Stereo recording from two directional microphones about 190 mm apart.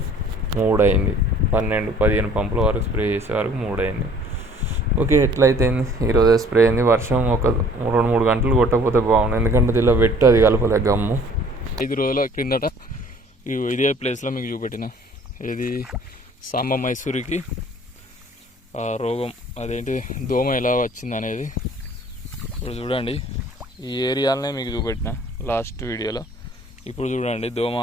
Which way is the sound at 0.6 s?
10° right (ahead or behind).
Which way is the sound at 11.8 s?
50° left (ahead or behind).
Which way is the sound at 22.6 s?
30° left (ahead or behind).